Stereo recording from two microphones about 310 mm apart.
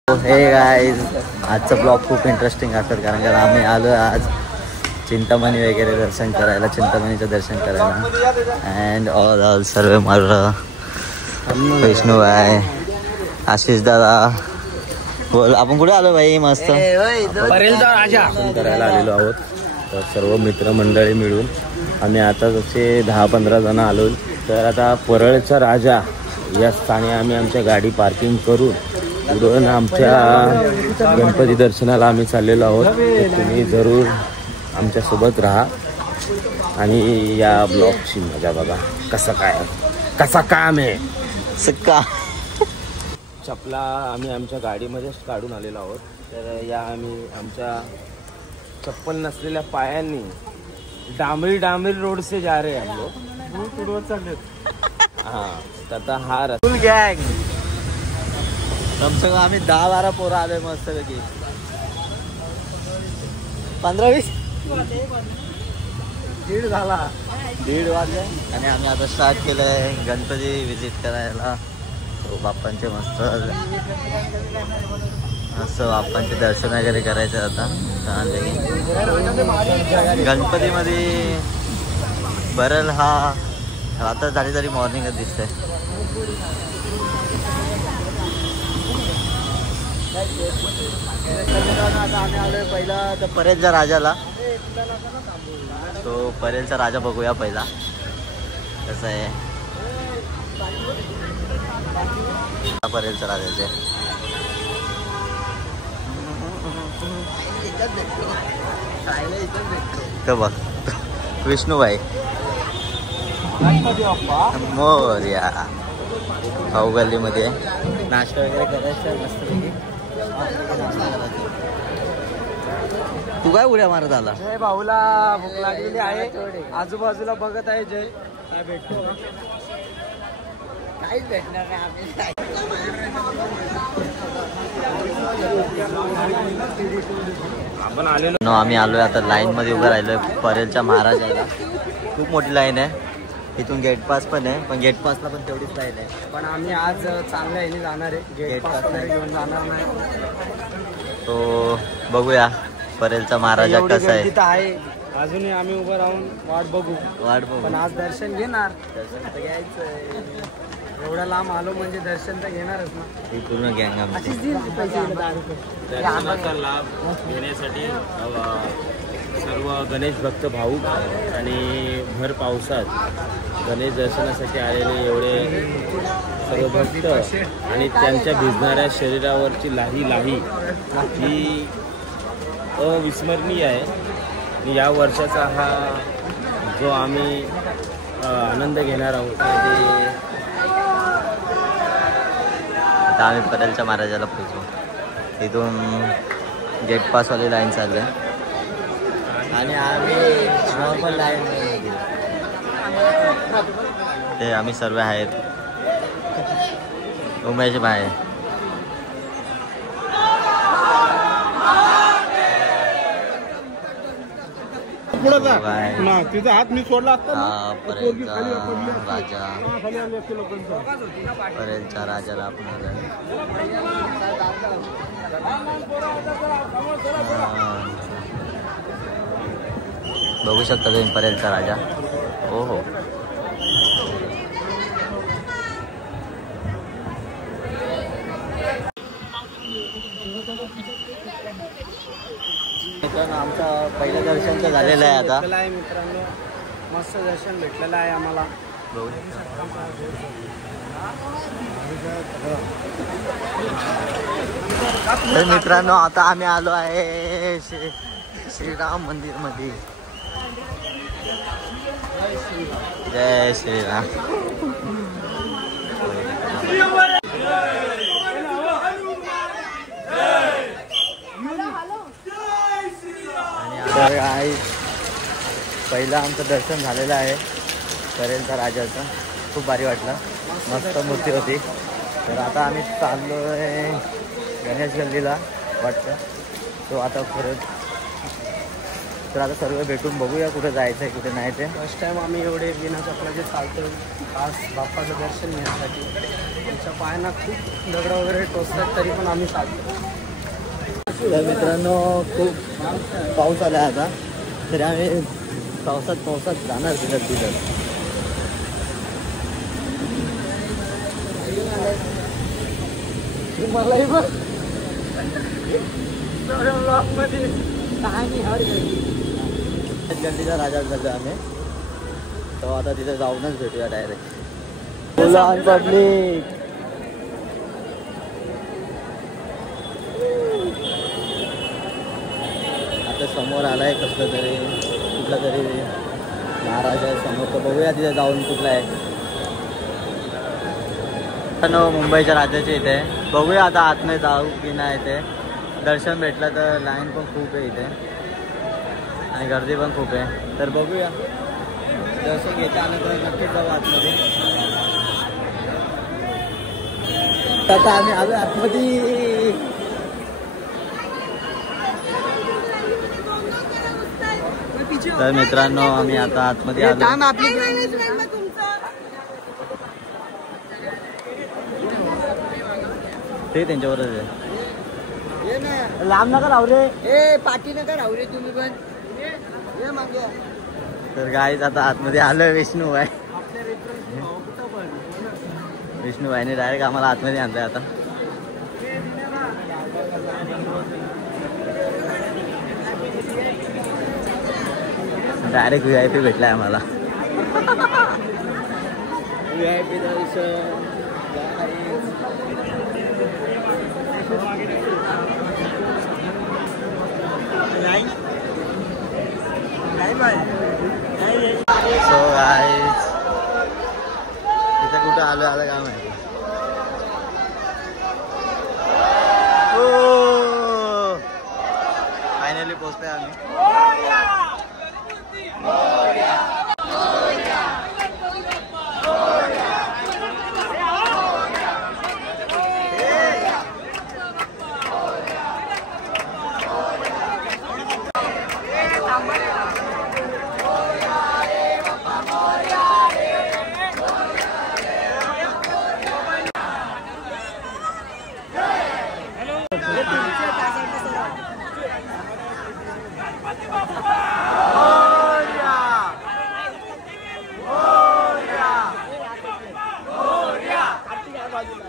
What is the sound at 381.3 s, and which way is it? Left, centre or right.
A man's voice, centre.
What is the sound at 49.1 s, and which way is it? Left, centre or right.
Speech, centre.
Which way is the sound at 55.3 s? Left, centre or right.
Centre.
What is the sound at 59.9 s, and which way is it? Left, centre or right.
Speech, centre.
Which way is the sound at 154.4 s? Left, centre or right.
Right.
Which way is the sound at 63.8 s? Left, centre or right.
Centre.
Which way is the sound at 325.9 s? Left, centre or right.
Centre.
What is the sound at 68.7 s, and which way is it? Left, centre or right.
Speech, centre.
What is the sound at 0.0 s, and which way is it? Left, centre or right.
Speech, centre.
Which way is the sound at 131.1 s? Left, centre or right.
Right.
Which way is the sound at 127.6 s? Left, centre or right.
Centre.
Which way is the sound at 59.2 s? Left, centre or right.
Centre.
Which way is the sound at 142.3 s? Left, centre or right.
Centre.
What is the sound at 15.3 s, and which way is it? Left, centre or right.
Speech, centre.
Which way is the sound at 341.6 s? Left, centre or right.
Centre.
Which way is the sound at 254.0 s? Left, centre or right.
Centre.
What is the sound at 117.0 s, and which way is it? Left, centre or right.
Speech, centre.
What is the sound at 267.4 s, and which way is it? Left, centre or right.
Chatter, centre.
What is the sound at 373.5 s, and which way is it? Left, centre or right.
Speech, centre.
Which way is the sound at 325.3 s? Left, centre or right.
Centre.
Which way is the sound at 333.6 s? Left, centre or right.
Centre.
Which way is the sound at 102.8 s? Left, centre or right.
Centre.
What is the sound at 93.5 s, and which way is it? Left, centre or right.
Speech, centre.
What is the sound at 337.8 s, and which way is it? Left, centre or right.
Speech, centre.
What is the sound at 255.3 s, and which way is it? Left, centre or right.
Speech, centre.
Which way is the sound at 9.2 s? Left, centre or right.
Right.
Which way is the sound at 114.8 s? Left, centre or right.
Centre.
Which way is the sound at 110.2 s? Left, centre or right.
Centre.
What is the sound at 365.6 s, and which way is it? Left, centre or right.
Speech, centre.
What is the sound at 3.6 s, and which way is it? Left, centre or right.
Speech, centre.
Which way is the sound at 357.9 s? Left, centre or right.
Centre.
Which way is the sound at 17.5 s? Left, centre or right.
Right.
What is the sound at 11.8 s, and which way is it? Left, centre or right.
Speech, centre.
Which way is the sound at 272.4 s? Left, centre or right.
Centre.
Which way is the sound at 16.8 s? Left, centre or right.
Centre.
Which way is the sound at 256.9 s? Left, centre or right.
Centre.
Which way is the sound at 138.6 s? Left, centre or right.
Centre.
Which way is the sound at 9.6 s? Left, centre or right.
Centre.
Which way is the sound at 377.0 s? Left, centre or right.
Right.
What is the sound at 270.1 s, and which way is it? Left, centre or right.
Battle cry, centre.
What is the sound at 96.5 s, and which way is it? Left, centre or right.
Speech, centre.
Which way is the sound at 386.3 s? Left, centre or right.
Centre.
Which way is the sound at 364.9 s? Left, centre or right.
Centre.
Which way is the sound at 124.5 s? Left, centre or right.
Centre.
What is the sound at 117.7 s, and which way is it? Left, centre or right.
Speech, right.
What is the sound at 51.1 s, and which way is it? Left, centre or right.
Speech, centre.